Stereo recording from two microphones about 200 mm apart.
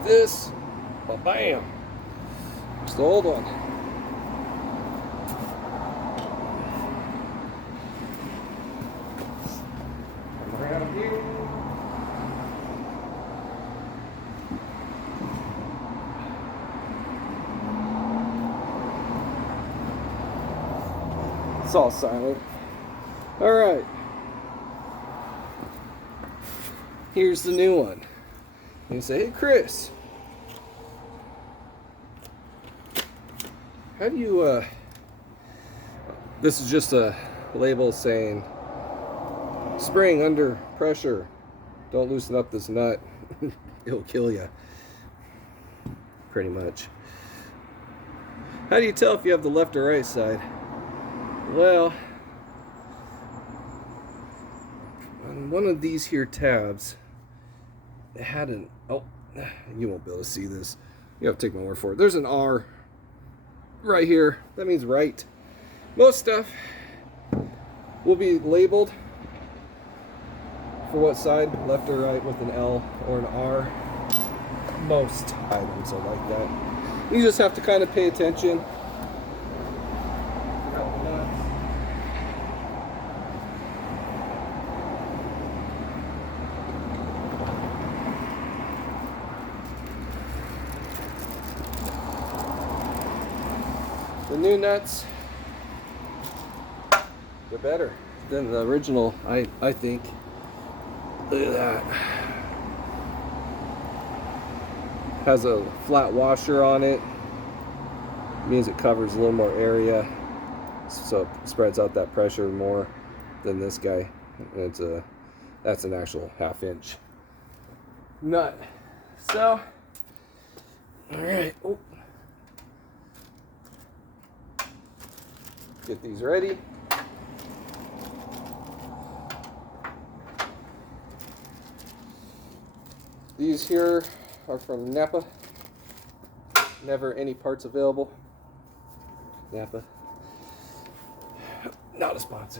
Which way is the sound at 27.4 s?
55° right (ahead or behind).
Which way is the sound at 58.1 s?
45° right (ahead or behind).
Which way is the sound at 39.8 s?
50° right (ahead or behind).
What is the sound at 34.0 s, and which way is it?
Speech, 55° right (ahead or behind).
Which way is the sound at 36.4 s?
60° right (ahead or behind).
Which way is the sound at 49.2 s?
55° right (ahead or behind).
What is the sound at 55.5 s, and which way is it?
Speech, 55° right (ahead or behind).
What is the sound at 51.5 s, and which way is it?
Speech, 50° right (ahead or behind).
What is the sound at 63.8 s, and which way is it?
Speech, 70° right (ahead or behind).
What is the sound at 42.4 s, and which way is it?
Speech, 50° right (ahead or behind).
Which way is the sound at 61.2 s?
70° right (ahead or behind).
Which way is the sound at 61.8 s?
55° right (ahead or behind).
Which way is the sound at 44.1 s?
60° right (ahead or behind).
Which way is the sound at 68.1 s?
55° right (ahead or behind).